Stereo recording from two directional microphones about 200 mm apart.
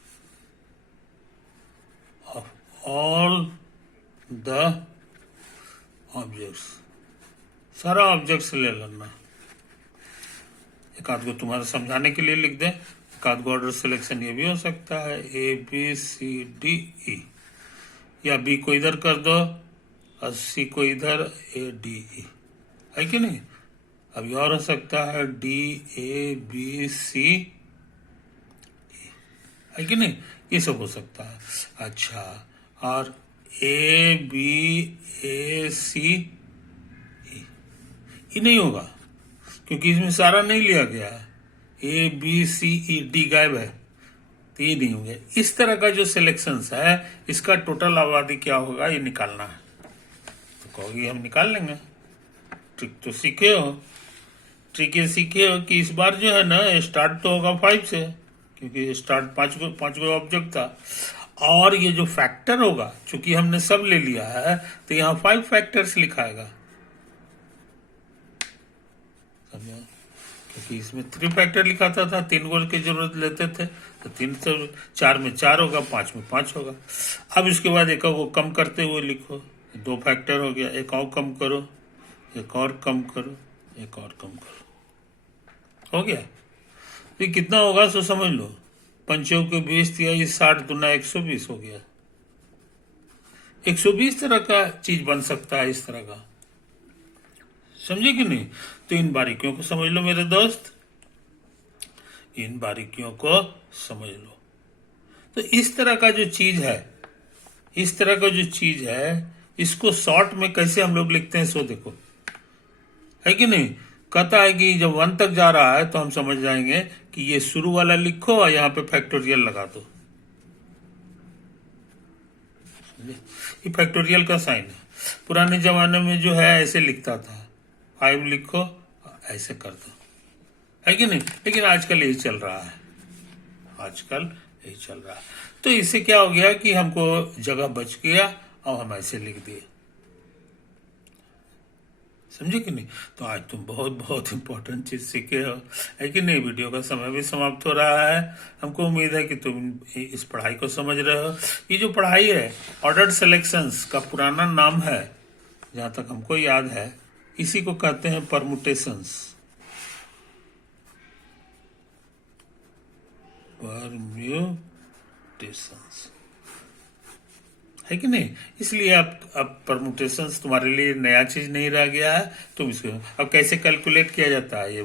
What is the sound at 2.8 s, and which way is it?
A man's voice, 20° right (ahead or behind).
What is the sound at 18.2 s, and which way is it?
A man's voice, 20° right (ahead or behind).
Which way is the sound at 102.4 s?
10° right (ahead or behind).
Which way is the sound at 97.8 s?
10° right (ahead or behind).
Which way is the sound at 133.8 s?
10° right (ahead or behind).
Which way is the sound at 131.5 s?
15° right (ahead or behind).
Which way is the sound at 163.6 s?
25° right (ahead or behind).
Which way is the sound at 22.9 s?
20° right (ahead or behind).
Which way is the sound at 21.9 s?
15° right (ahead or behind).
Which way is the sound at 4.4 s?
20° right (ahead or behind).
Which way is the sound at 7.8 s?
20° right (ahead or behind).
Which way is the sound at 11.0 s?
20° right (ahead or behind).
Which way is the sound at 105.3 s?
15° right (ahead or behind).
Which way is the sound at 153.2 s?
15° right (ahead or behind).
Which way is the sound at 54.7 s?
20° right (ahead or behind).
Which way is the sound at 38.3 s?
20° right (ahead or behind).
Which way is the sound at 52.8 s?
20° right (ahead or behind).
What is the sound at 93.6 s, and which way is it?
Speech, 20° right (ahead or behind).